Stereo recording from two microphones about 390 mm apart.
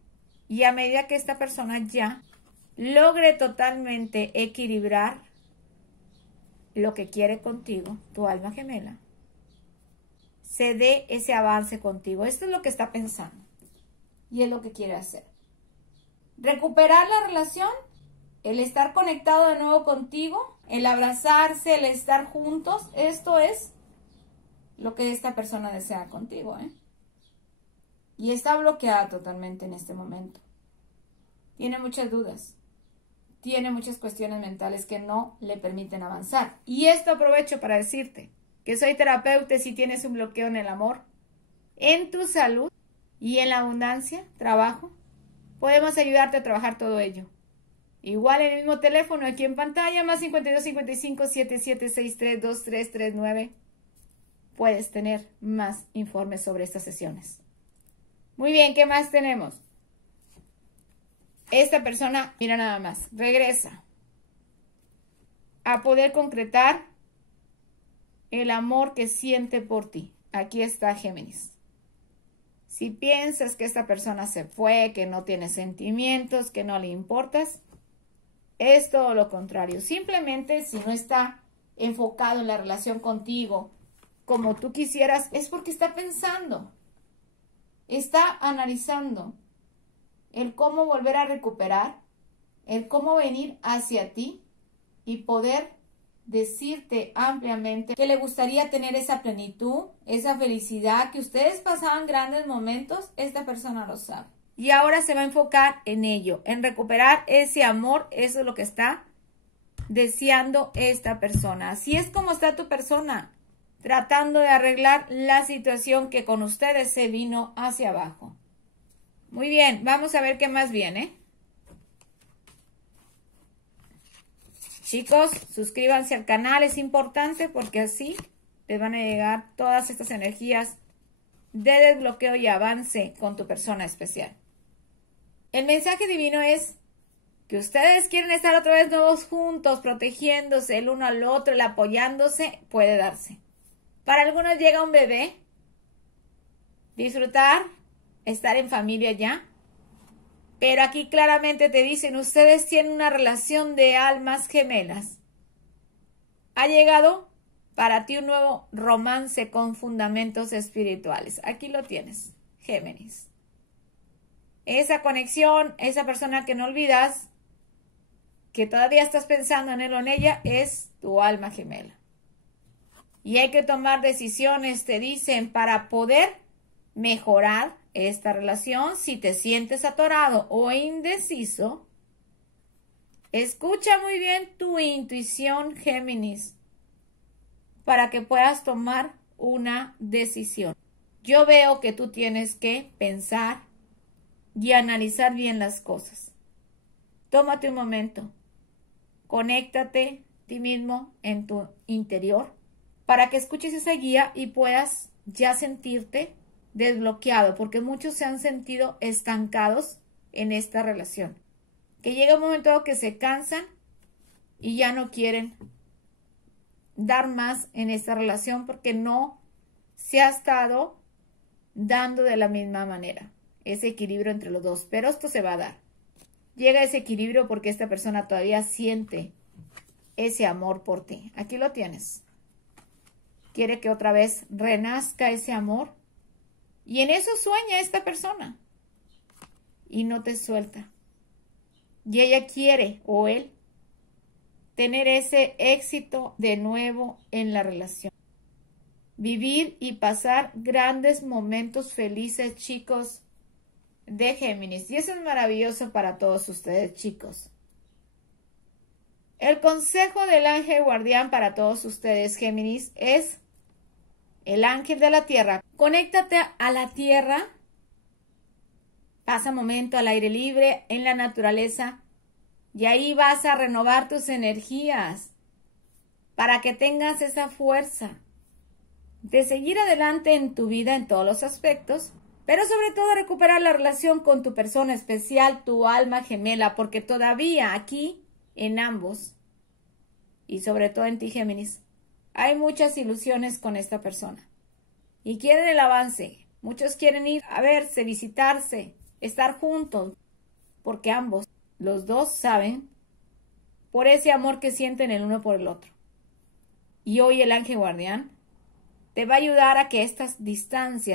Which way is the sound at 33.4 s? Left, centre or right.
Left.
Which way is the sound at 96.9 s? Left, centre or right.
Left.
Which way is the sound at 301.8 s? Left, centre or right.
Left.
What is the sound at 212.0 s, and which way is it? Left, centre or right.
A woman's voice, left.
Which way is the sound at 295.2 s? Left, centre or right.
Left.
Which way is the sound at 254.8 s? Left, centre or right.
Left.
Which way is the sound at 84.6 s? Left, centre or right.
Left.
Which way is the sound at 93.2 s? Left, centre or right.
Left.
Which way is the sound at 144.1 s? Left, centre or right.
Left.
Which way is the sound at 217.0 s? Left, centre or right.
Left.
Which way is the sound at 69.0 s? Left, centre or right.
Left.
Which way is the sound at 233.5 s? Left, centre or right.
Left.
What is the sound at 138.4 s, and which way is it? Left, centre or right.
Speech, left.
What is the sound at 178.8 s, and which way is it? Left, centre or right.
A woman's voice, left.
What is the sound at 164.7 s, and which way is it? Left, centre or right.
Speech, left.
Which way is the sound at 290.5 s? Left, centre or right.
Left.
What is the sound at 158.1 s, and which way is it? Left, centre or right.
Speech, left.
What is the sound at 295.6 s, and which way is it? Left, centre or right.
A woman's voice, left.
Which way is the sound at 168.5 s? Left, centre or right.
Left.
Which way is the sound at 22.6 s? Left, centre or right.
Left.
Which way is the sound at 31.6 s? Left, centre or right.
Left.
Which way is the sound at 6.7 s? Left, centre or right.
Left.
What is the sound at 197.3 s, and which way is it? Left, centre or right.
A woman's voice, left.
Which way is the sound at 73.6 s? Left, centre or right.
Left.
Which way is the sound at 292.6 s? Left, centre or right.
Left.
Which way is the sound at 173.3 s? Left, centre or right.
Left.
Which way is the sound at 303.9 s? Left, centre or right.
Left.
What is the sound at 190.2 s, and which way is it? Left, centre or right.
Speech, left.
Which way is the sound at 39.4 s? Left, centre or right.
Left.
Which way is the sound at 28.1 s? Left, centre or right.
Left.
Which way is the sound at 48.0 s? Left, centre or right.
Left.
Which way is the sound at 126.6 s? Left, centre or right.
Left.